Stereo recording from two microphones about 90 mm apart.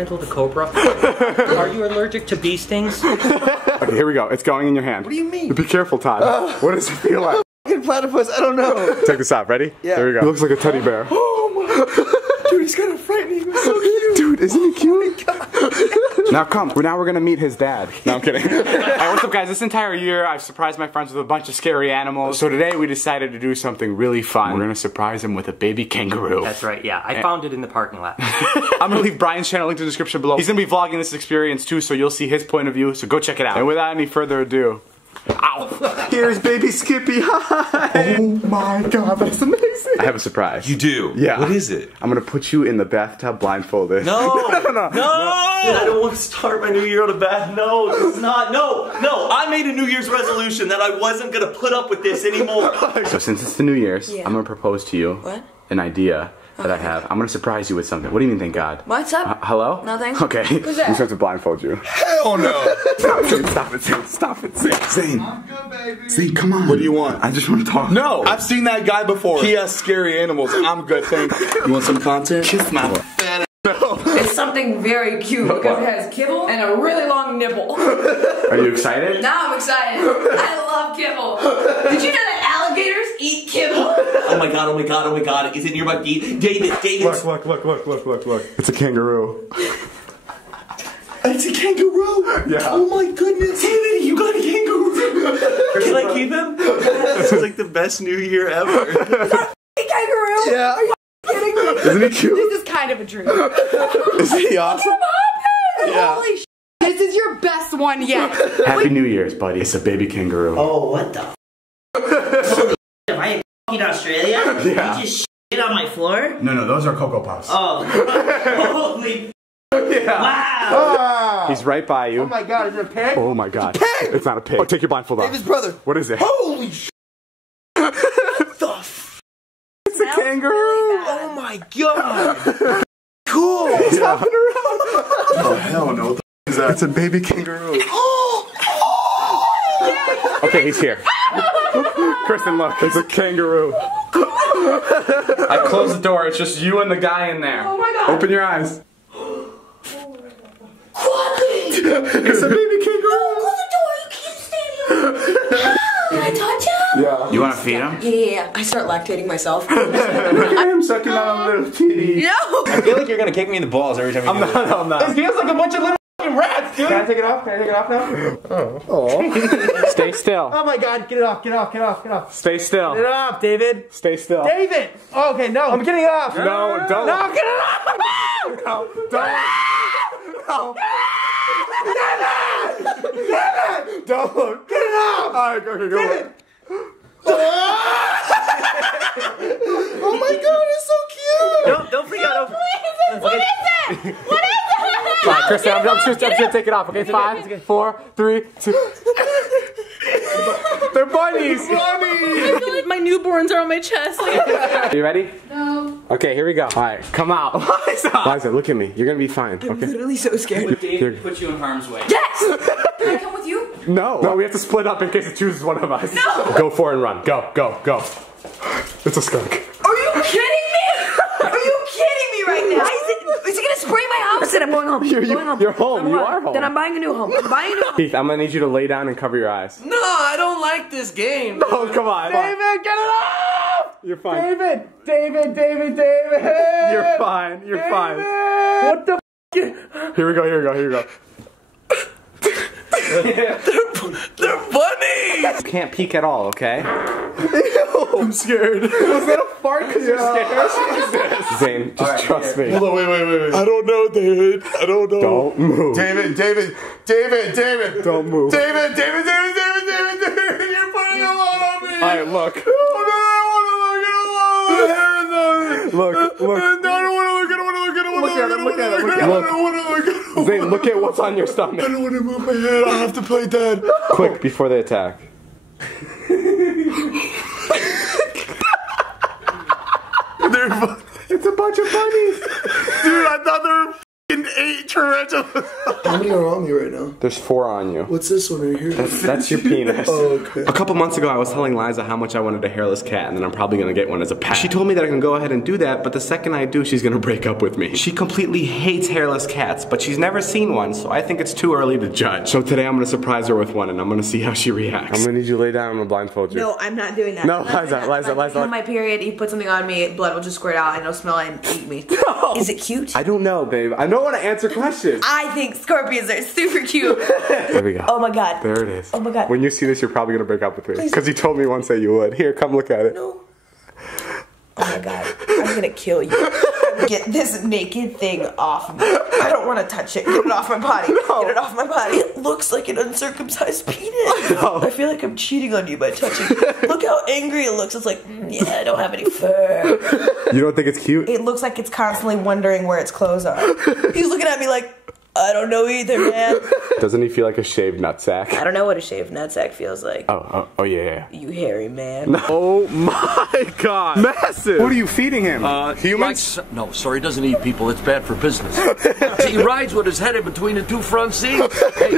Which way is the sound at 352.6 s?
15° right (ahead or behind).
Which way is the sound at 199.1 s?
Centre (ahead or behind).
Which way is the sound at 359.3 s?
Centre (ahead or behind).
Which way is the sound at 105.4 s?
Centre (ahead or behind).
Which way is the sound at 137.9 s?
10° left (ahead or behind).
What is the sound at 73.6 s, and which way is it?
Speech, 65° right (ahead or behind).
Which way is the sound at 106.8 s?
55° right (ahead or behind).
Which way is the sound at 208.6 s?
60° right (ahead or behind).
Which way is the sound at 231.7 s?
30° right (ahead or behind).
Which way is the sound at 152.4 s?
15° right (ahead or behind).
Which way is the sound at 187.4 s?
10° left (ahead or behind).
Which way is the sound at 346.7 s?
20° right (ahead or behind).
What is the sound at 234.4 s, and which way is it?
A man's voice, 25° right (ahead or behind).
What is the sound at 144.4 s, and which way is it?
Chuckle, 5° right (ahead or behind).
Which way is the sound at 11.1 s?
15° left (ahead or behind).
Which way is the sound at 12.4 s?
15° left (ahead or behind).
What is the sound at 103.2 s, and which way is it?
Speech, 15° right (ahead or behind).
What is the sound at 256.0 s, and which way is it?
A man's voice, 10° left (ahead or behind).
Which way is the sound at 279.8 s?
25° right (ahead or behind).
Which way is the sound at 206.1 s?
55° right (ahead or behind).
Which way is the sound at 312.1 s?
20° right (ahead or behind).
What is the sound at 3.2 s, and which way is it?
Chuckle, 65° right (ahead or behind).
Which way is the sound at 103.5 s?
Centre (ahead or behind).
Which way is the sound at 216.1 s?
Centre (ahead or behind).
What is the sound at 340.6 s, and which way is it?
A man's voice, 30° left (ahead or behind).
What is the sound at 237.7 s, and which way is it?
Speech, 15° right (ahead or behind).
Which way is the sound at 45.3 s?
20° left (ahead or behind).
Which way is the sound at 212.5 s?
50° right (ahead or behind).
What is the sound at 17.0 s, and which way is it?
Speech, 35° left (ahead or behind).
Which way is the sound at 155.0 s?
20° right (ahead or behind).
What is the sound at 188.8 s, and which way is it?
Speech, 5° left (ahead or behind).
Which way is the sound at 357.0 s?
5° left (ahead or behind).